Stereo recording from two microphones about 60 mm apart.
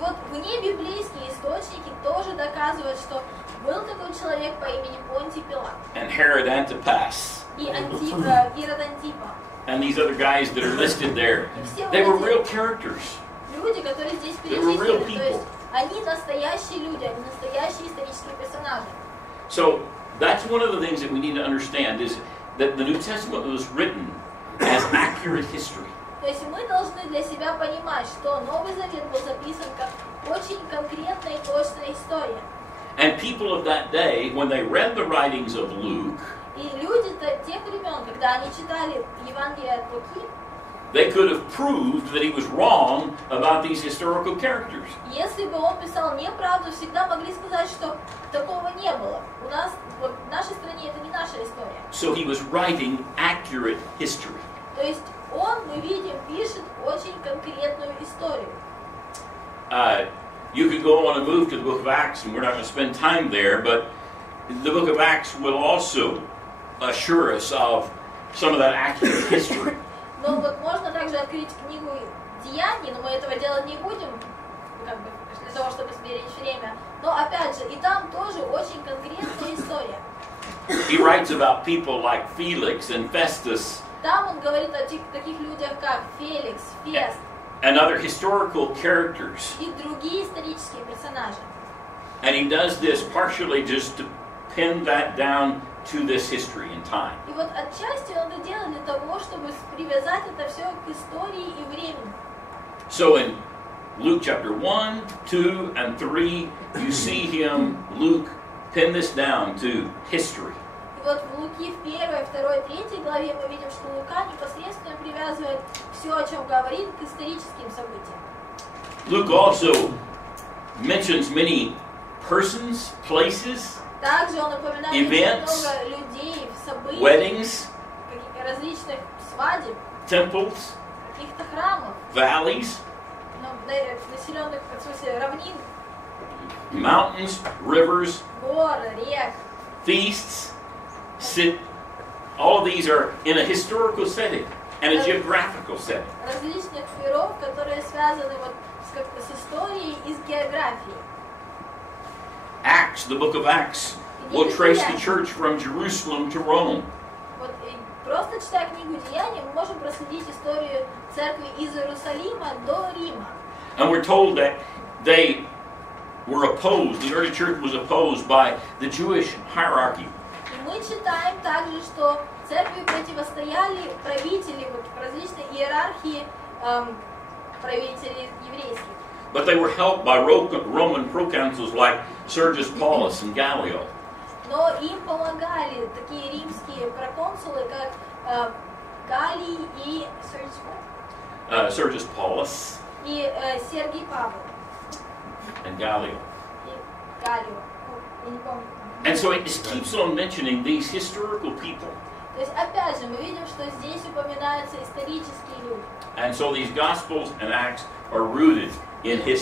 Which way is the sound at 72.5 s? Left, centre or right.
Centre.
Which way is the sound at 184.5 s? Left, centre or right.
Centre.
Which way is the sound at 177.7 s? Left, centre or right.
Centre.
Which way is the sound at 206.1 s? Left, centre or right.
Centre.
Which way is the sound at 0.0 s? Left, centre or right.
Centre.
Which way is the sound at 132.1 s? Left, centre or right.
Centre.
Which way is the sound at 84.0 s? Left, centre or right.
Centre.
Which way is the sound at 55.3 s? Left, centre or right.
Right.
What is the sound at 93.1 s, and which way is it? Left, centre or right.
Speech, centre.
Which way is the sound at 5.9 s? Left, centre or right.
Centre.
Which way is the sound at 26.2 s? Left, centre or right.
Centre.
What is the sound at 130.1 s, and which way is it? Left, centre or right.
Speech, centre.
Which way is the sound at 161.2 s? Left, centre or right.
Centre.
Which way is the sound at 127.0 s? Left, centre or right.
Centre.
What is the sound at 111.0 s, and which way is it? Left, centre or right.
A woman's voice, centre.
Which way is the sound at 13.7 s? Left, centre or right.
Centre.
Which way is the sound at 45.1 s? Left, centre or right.
Centre.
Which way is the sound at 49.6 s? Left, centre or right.
Centre.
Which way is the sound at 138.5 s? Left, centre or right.
Centre.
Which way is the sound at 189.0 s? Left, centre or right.
Centre.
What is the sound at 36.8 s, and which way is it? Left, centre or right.
A woman's voice, centre.